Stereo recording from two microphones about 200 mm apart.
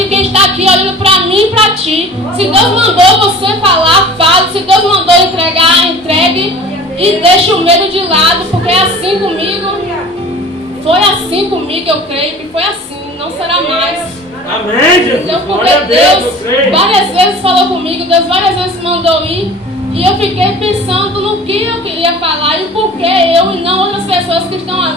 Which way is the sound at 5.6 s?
30° right (ahead or behind).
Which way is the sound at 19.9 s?
30° right (ahead or behind).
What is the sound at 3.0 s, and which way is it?
A woman's voice, 25° right (ahead or behind).